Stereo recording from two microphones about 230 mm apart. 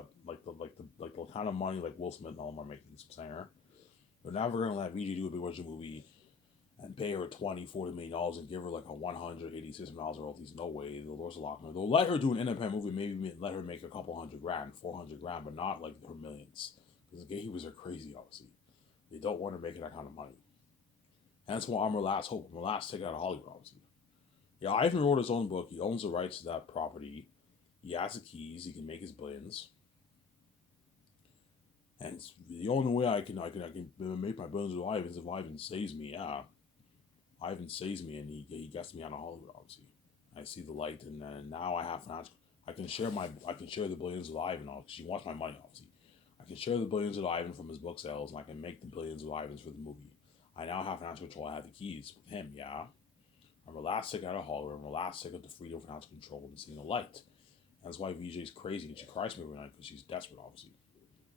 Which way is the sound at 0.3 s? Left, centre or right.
Left.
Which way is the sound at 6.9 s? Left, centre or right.
Left.